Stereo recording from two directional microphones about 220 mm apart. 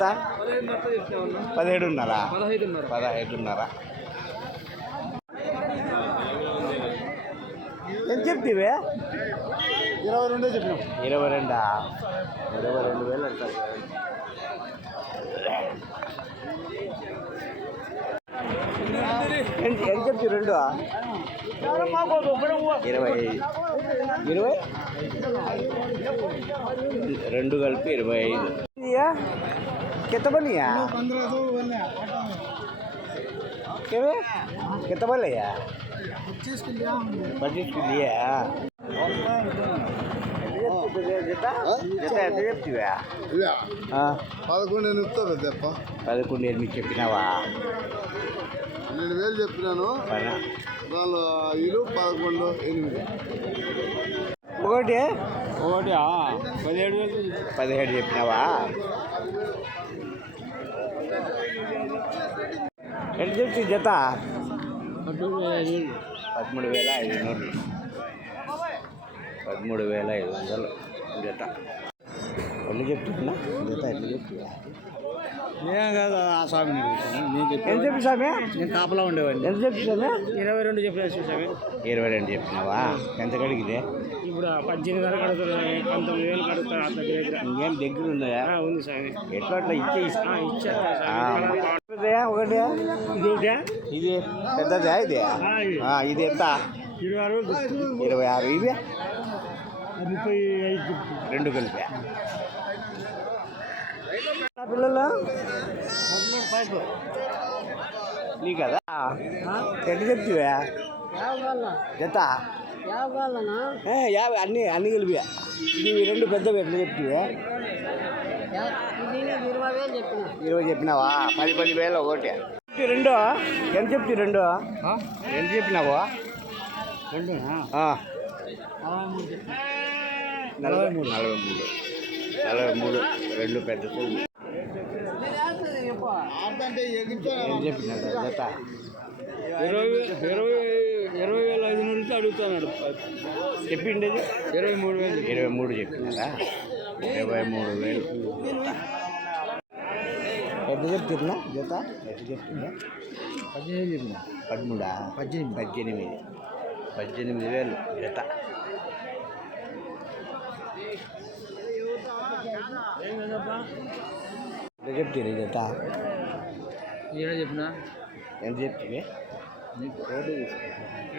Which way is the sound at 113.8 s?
25° left (ahead or behind).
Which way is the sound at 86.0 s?
35° right (ahead or behind).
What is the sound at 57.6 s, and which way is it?
Speech, 5° left (ahead or behind).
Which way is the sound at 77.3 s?
20° left (ahead or behind).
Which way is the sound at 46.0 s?
5° left (ahead or behind).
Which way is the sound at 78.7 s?
45° left (ahead or behind).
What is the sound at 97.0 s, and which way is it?
A man's voice, 50° left (ahead or behind).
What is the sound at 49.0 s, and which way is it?
Speech, 20° right (ahead or behind).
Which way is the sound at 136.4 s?
35° left (ahead or behind).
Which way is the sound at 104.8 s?
10° left (ahead or behind).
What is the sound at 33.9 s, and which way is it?
Speech, 5° left (ahead or behind).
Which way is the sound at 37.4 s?
10° left (ahead or behind).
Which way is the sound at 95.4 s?
40° left (ahead or behind).